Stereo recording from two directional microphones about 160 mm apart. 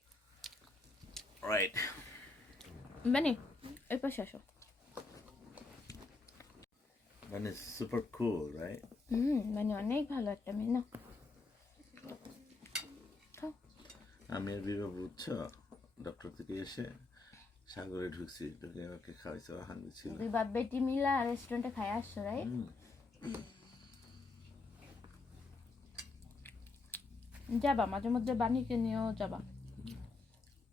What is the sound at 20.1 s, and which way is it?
A woman's voice, 10° left (ahead or behind).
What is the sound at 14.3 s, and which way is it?
Speech, 20° left (ahead or behind).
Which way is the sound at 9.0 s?
15° left (ahead or behind).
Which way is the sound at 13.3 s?
15° left (ahead or behind).